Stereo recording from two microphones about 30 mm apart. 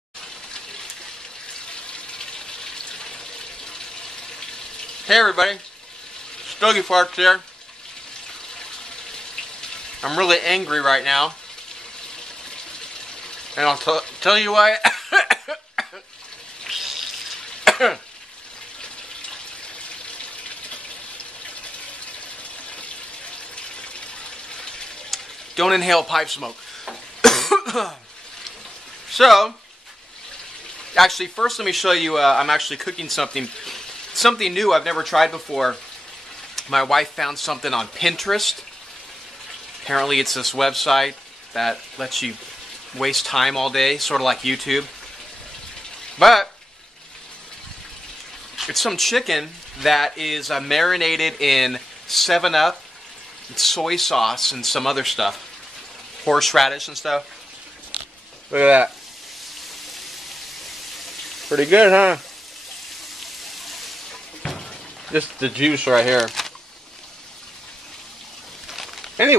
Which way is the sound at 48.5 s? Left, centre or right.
Centre.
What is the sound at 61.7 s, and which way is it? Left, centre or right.
Speech, right.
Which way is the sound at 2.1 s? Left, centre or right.
Left.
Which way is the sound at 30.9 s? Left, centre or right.
Centre.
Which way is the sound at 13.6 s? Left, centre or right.
Centre.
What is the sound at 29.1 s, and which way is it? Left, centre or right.
Speech, centre.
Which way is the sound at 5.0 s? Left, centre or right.
Centre.